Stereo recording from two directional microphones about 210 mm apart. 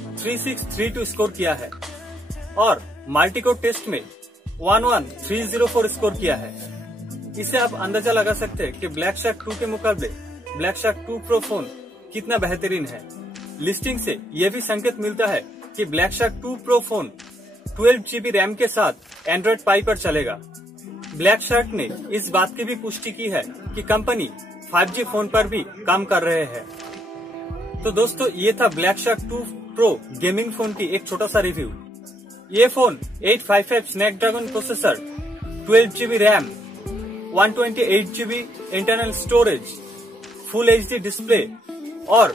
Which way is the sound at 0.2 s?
10° right (ahead or behind).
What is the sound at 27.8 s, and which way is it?
Speech, 10° right (ahead or behind).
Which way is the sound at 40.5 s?
10° right (ahead or behind).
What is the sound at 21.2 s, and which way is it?
Speech, 10° right (ahead or behind).